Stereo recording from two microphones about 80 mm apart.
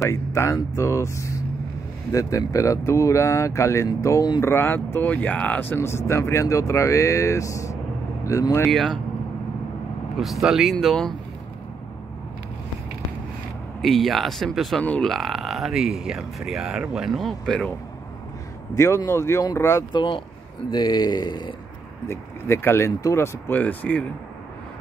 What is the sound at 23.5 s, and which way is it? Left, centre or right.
Speech, left.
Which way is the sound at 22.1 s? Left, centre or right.
Left.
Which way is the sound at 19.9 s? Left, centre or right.
Left.